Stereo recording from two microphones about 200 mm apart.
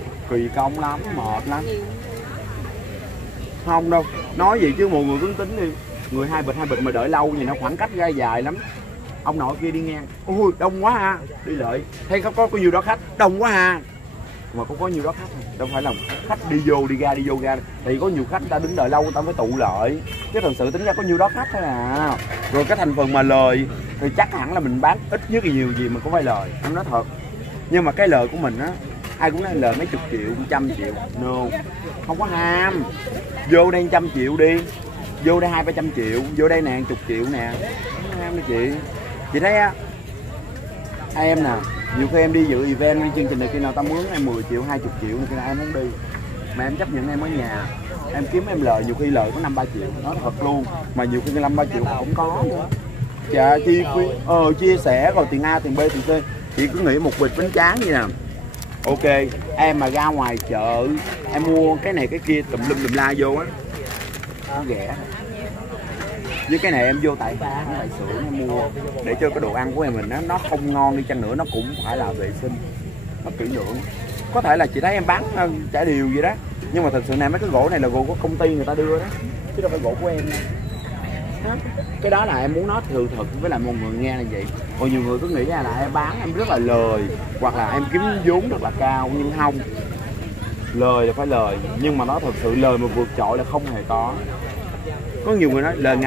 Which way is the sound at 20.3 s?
10° left (ahead or behind).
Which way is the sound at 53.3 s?
15° left (ahead or behind).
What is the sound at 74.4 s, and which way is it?
Speech, 5° left (ahead or behind).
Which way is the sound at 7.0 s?
5° right (ahead or behind).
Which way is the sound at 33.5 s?
10° left (ahead or behind).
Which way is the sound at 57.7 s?
10° left (ahead or behind).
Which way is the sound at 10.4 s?
5° left (ahead or behind).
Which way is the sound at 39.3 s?
10° left (ahead or behind).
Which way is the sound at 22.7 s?
10° left (ahead or behind).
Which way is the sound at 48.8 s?
15° left (ahead or behind).